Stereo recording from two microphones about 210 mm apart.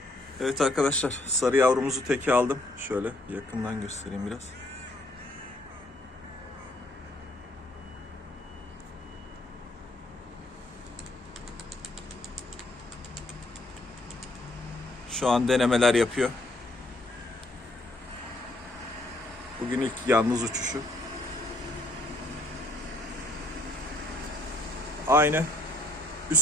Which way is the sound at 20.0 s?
15° right (ahead or behind).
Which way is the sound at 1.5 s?
10° right (ahead or behind).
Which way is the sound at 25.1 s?
10° right (ahead or behind).